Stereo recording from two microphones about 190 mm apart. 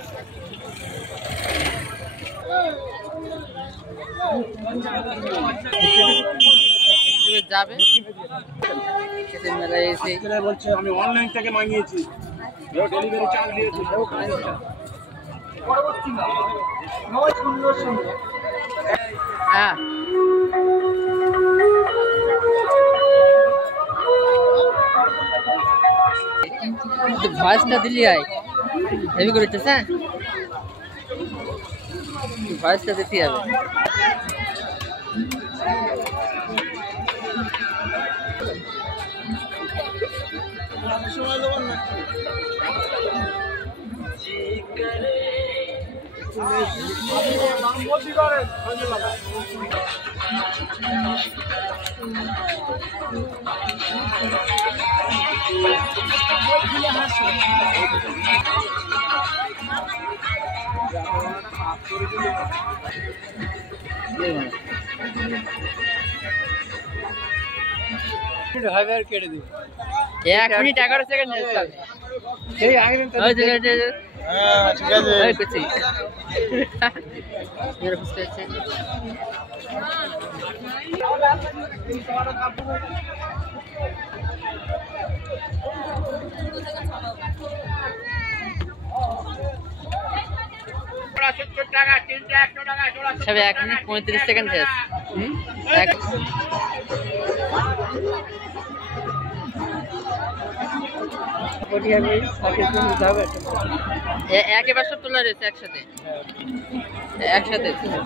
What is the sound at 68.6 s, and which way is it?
Speech, 30° right (ahead or behind).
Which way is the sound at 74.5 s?
15° right (ahead or behind).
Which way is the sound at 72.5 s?
45° right (ahead or behind).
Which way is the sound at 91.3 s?
10° right (ahead or behind).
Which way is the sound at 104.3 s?
5° right (ahead or behind).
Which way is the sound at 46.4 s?
40° right (ahead or behind).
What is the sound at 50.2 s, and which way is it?
Music, 25° right (ahead or behind).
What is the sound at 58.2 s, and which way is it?
Music, 55° right (ahead or behind).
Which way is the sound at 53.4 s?
30° right (ahead or behind).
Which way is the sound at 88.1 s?
50° left (ahead or behind).